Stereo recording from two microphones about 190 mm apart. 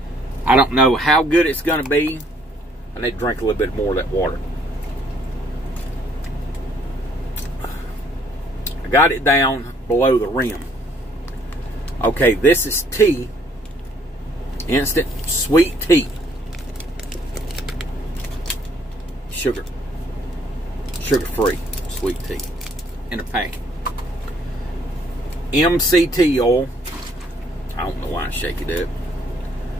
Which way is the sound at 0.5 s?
Centre (ahead or behind).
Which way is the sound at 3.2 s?
15° left (ahead or behind).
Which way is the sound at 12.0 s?
10° left (ahead or behind).